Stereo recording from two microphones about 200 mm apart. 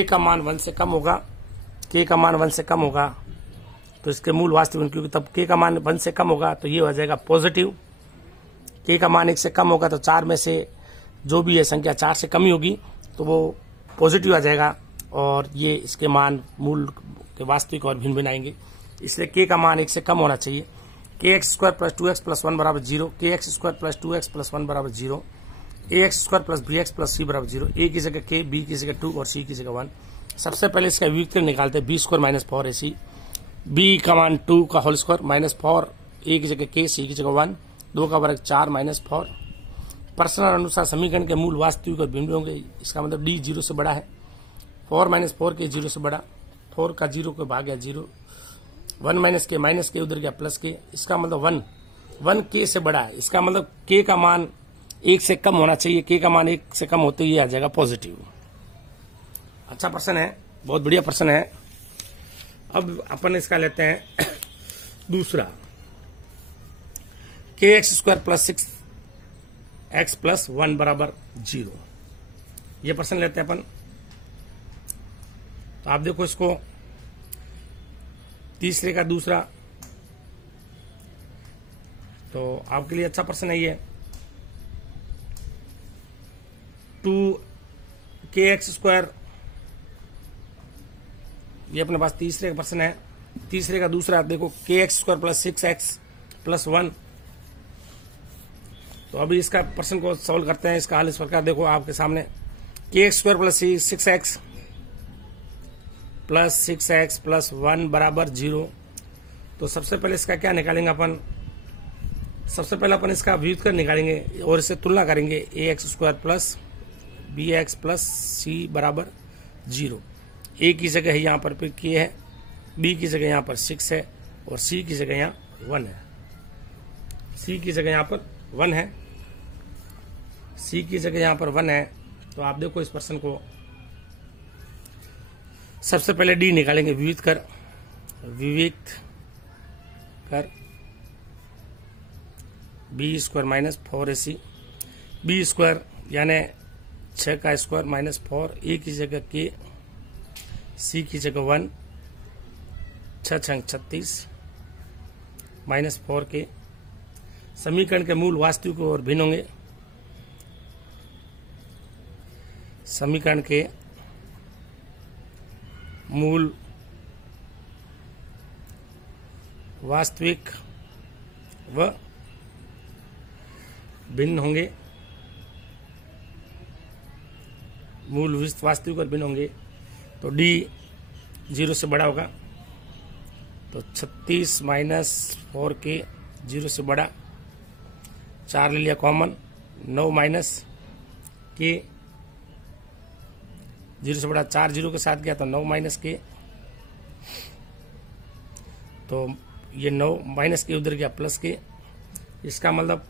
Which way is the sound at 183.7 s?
40° right (ahead or behind).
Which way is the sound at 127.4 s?
50° right (ahead or behind).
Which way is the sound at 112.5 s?
50° right (ahead or behind).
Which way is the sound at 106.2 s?
45° right (ahead or behind).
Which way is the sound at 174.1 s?
50° right (ahead or behind).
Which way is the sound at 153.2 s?
45° right (ahead or behind).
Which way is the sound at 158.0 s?
50° right (ahead or behind).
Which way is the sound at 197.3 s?
45° right (ahead or behind).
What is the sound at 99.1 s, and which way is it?
Speech, 50° right (ahead or behind).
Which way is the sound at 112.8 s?
50° right (ahead or behind).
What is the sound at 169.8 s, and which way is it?
Speech, 45° right (ahead or behind).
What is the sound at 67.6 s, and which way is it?
Speech, 40° right (ahead or behind).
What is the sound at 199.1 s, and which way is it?
Speech, 45° right (ahead or behind).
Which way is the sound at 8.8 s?
15° right (ahead or behind).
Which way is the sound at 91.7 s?
35° right (ahead or behind).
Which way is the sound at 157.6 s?
50° right (ahead or behind).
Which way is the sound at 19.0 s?
10° right (ahead or behind).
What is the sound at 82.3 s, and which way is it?
Speech, 50° right (ahead or behind).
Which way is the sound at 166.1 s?
45° right (ahead or behind).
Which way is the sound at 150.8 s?
45° right (ahead or behind).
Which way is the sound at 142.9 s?
45° right (ahead or behind).